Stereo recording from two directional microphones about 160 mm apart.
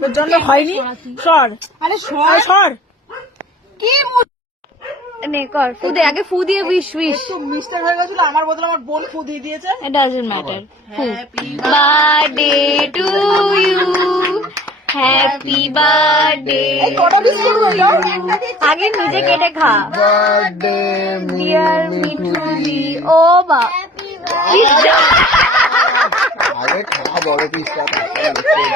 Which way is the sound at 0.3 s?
10° left (ahead or behind).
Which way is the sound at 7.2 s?
30° right (ahead or behind).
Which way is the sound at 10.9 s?
Centre (ahead or behind).